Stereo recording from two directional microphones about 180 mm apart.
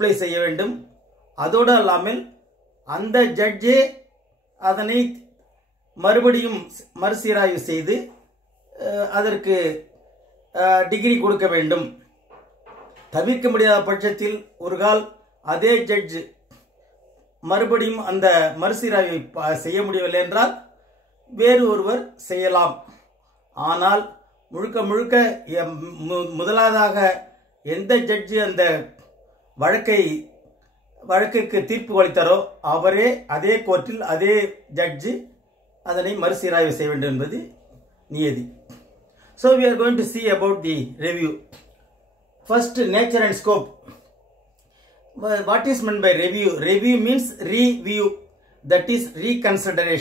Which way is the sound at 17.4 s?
15° right (ahead or behind).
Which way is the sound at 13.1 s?
20° right (ahead or behind).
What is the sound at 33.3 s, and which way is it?
A man's voice, 15° right (ahead or behind).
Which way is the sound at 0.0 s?
20° right (ahead or behind).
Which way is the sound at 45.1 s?
20° right (ahead or behind).